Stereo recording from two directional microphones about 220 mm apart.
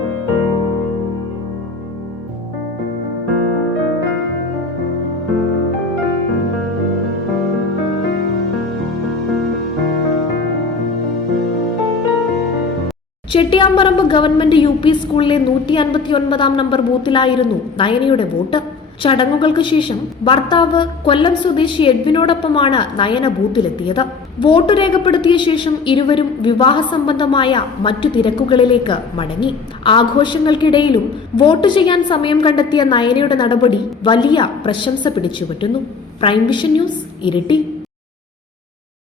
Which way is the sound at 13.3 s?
20° left (ahead or behind).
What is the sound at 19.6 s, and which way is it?
A woman's voice, 20° left (ahead or behind).